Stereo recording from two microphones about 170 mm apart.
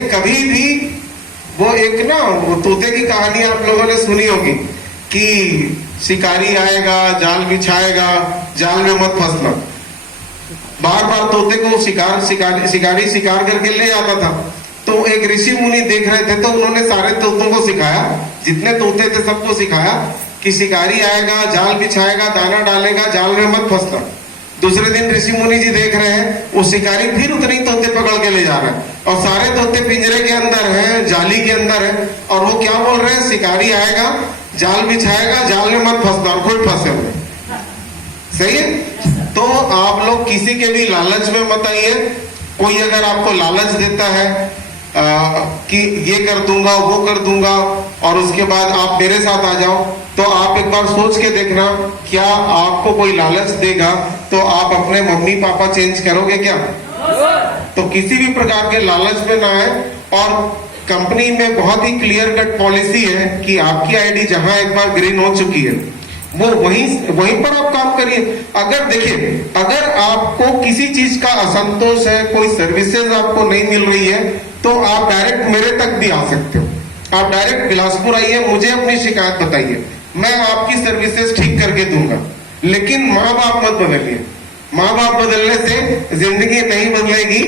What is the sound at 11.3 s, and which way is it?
A man's voice, 60° left (ahead or behind).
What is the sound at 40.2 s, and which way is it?
Speech, 60° left (ahead or behind).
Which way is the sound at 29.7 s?
60° left (ahead or behind).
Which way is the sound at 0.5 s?
60° left (ahead or behind).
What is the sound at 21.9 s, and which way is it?
Speech, 60° left (ahead or behind).